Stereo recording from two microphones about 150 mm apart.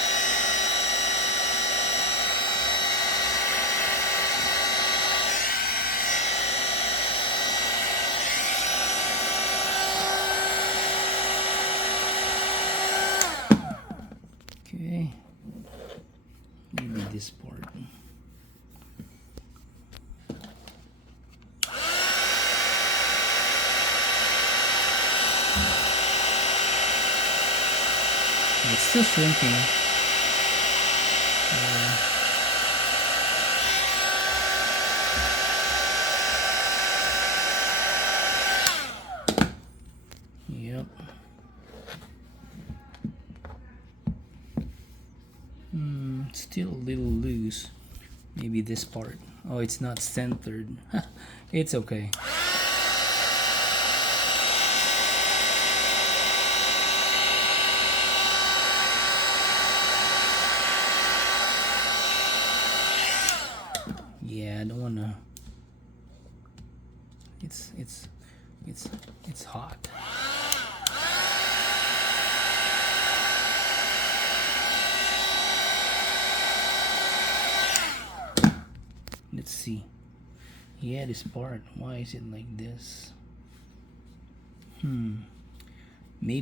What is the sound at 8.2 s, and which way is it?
Helicopter, 55° left (ahead or behind).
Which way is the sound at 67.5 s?
5° left (ahead or behind).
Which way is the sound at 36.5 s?
20° left (ahead or behind).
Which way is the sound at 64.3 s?
5° left (ahead or behind).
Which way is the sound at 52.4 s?
30° left (ahead or behind).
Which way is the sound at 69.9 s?
40° left (ahead or behind).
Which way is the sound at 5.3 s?
75° left (ahead or behind).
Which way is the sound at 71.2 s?
25° left (ahead or behind).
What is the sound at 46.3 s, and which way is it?
Speech, centre (ahead or behind).